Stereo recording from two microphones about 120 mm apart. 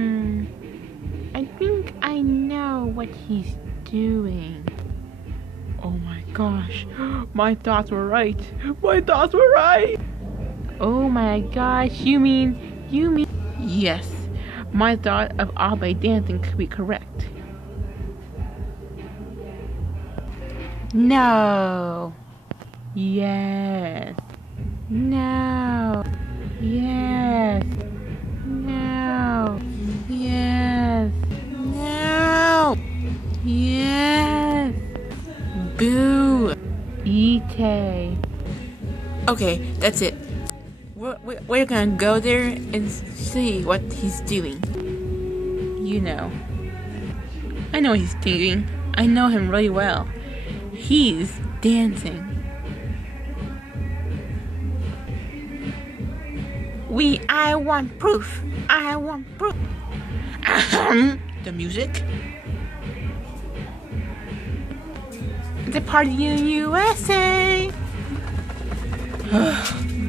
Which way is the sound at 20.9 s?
5° left (ahead or behind).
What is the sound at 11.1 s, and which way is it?
A woman's voice, 5° right (ahead or behind).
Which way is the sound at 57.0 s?
15° left (ahead or behind).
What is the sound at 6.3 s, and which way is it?
Speech, 50° right (ahead or behind).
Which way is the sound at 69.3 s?
10° right (ahead or behind).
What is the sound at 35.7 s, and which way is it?
Music, 10° left (ahead or behind).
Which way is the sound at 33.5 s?
5° right (ahead or behind).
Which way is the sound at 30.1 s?
Centre (ahead or behind).